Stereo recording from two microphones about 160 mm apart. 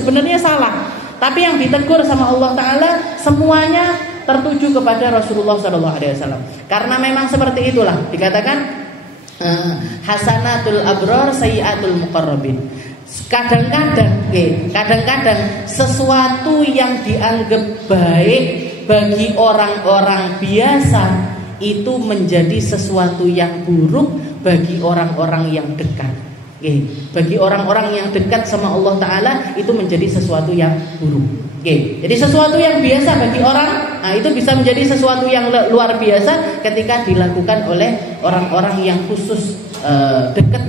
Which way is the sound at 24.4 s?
45° left (ahead or behind).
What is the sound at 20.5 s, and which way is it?
A woman's voice, 45° left (ahead or behind).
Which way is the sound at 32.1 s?
45° left (ahead or behind).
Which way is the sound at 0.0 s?
45° left (ahead or behind).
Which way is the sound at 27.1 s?
45° left (ahead or behind).